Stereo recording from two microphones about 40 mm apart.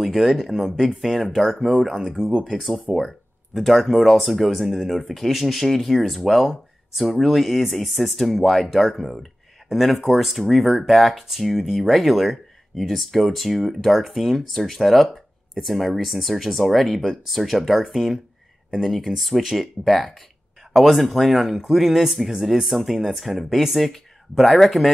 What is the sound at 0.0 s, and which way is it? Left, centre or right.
Speech, centre.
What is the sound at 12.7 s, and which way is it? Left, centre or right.
Speech, centre.